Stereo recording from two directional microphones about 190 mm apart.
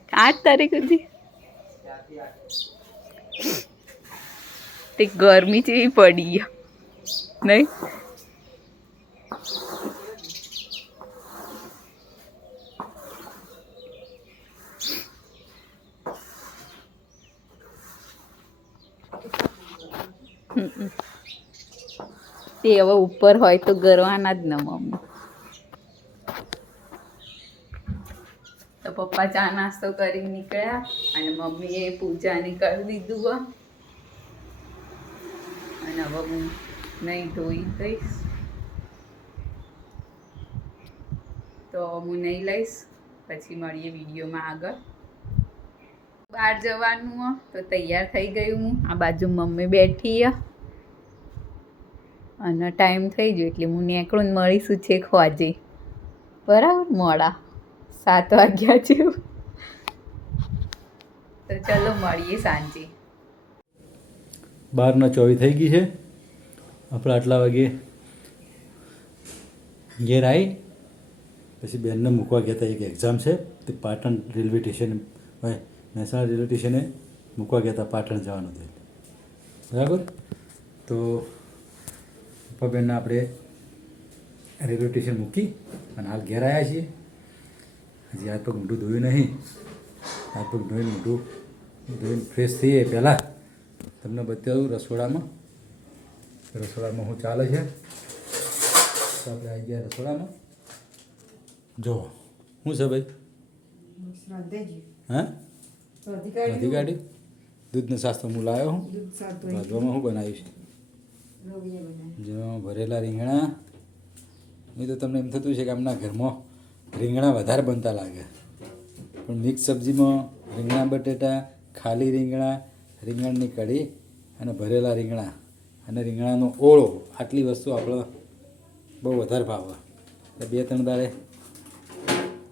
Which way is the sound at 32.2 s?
5° right (ahead or behind).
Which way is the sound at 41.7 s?
10° right (ahead or behind).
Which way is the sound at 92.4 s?
10° right (ahead or behind).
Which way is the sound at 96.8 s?
10° right (ahead or behind).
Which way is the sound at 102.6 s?
Centre (ahead or behind).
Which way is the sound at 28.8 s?
15° right (ahead or behind).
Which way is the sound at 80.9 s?
5° right (ahead or behind).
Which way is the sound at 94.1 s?
20° right (ahead or behind).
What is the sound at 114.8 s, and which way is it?
Speech, centre (ahead or behind).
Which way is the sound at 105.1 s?
Centre (ahead or behind).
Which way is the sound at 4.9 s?
5° right (ahead or behind).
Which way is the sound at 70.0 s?
5° left (ahead or behind).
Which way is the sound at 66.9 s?
5° left (ahead or behind).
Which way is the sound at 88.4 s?
15° right (ahead or behind).